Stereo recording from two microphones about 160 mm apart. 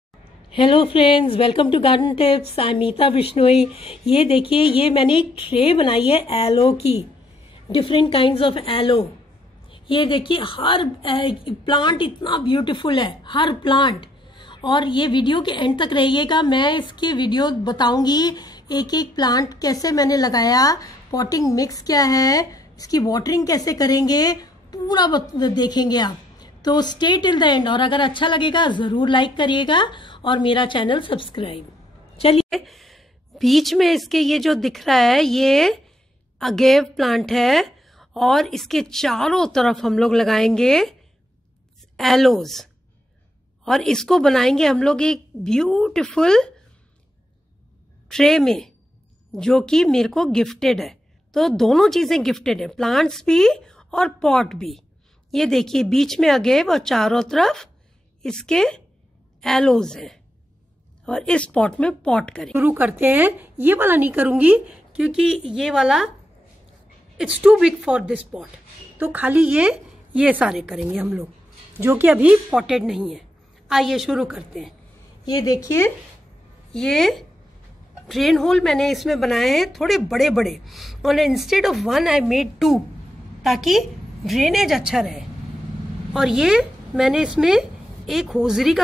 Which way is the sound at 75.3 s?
20° left (ahead or behind).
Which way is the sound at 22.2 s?
20° left (ahead or behind).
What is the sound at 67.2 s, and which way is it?
Speech, 5° right (ahead or behind).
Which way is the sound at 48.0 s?
5° left (ahead or behind).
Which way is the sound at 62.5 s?
10° right (ahead or behind).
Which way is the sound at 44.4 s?
5° left (ahead or behind).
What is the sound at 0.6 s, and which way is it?
A woman's voice, 30° left (ahead or behind).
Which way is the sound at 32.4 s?
Centre (ahead or behind).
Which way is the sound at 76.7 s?
5° left (ahead or behind).